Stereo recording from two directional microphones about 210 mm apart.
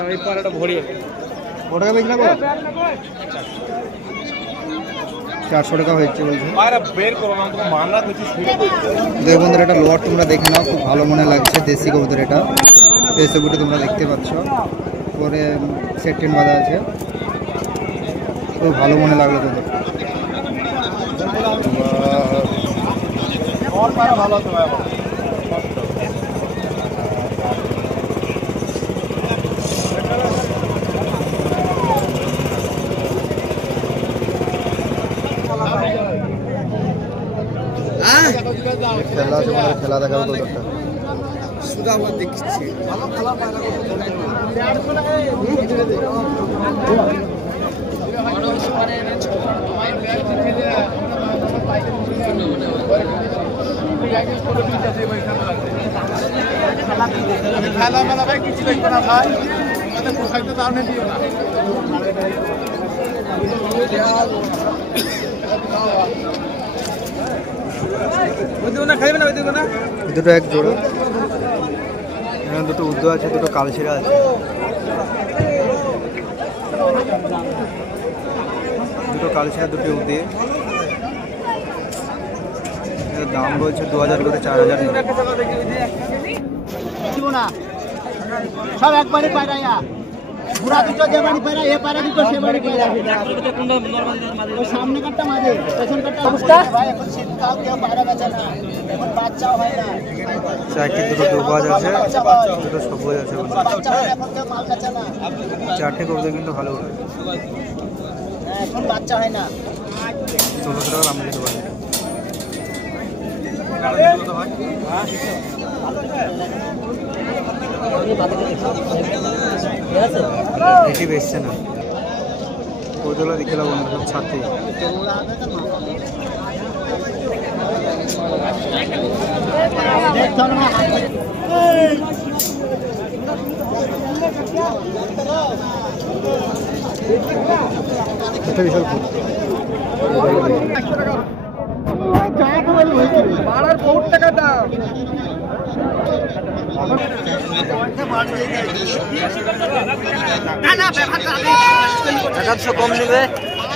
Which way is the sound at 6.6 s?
35° right (ahead or behind).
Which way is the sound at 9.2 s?
50° right (ahead or behind).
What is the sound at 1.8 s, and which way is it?
Speech, 60° right (ahead or behind).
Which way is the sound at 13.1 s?
55° right (ahead or behind).